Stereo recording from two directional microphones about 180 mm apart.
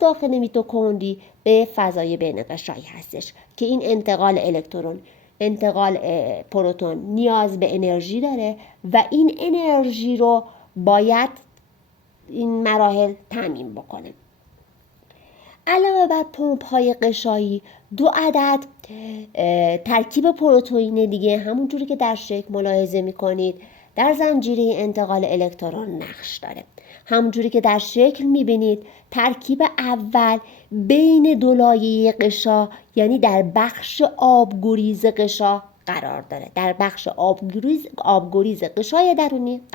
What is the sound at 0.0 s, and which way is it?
A woman's voice, 35° left (ahead or behind).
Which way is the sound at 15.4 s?
45° left (ahead or behind).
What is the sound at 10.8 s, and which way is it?
A woman's voice, 45° left (ahead or behind).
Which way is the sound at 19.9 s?
45° left (ahead or behind).